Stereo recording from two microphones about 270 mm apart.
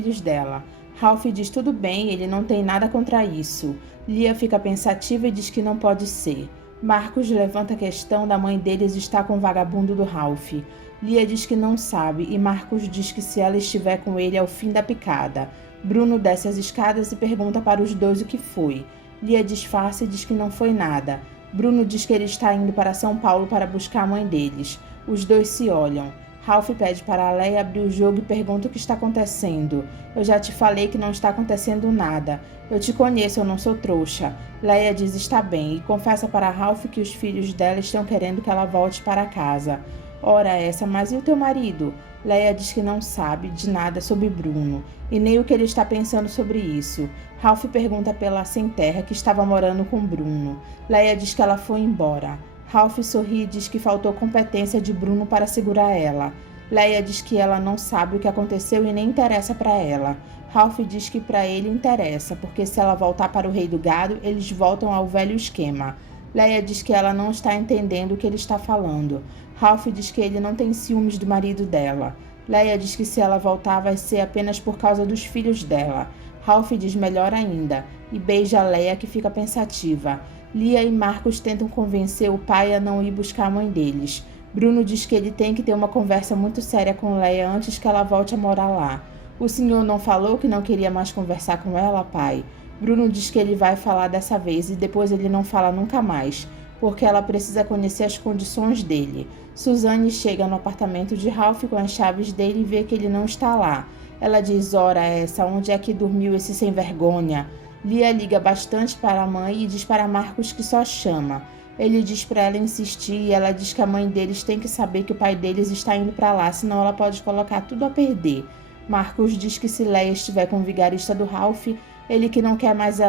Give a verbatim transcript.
dela. Ralph diz tudo bem, ele não tem nada contra isso. Lia fica pensativa e diz que não pode ser. Marcos levanta a questão da mãe deles estar com o vagabundo do Ralph. Lia diz que não sabe e Marcos diz que se ela estiver com ele é o fim da picada. Bruno desce as escadas e pergunta para os dois o que foi. Lia disfarça e diz que não foi nada. Bruno diz que ele está indo para São Paulo para buscar a mãe deles. Os dois se olham. Ralph pede para a Leia abrir o jogo e pergunta o que está acontecendo. Eu já te falei que não está acontecendo nada. Eu te conheço, eu não sou trouxa. Leia diz está bem e confessa para Ralph que os filhos dela estão querendo que ela volte para casa. Ora essa, mas e o teu marido? Leia diz que não sabe de nada sobre Bruno e nem o que ele está pensando sobre isso. Ralph pergunta pela sem-terra que estava morando com Bruno. Leia diz que ela foi embora. Ralph sorri e diz que faltou competência de Bruno para segurar ela. Leia diz que ela não sabe o que aconteceu e nem interessa para ela. Ralph diz que para ele interessa, porque se ela voltar para o Rei do Gado, eles voltam ao velho esquema. Leia diz que ela não está entendendo o que ele está falando. Ralph diz que ele não tem ciúmes do marido dela. Leia diz que se ela voltar vai ser apenas por causa dos filhos dela. Ralph diz melhor ainda e beija Leia, que fica pensativa. Lia e Marcos tentam convencer o pai a não ir buscar a mãe deles. Bruno diz que ele tem que ter uma conversa muito séria com Leia antes que ela volte a morar lá. O senhor não falou que não queria mais conversar com ela, pai? Bruno diz que ele vai falar dessa vez e depois ele não fala nunca mais, porque ela precisa conhecer as condições dele. Suzane chega no apartamento de Ralph com as chaves dele e vê que ele não está lá. Ela diz, ora essa, onde é que dormiu esse sem vergonha? Lia liga bastante para a mãe e diz para Marcos que só chama. Ele diz para ela insistir e ela diz que a mãe deles tem que saber que o pai deles está indo para lá, senão ela pode colocar tudo a perder. Marcos diz que se Leia estiver com o vigarista do Ralph, ele que não quer mais ela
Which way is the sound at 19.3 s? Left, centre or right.
Right.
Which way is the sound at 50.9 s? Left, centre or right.
Right.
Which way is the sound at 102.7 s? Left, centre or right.
Right.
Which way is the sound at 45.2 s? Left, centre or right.
Right.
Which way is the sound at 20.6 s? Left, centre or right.
Right.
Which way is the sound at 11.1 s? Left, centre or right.
Right.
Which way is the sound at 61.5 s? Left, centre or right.
Right.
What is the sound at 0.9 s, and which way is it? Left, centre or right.
A woman's voice, right.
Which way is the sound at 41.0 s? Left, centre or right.
Right.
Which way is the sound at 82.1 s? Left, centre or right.
Right.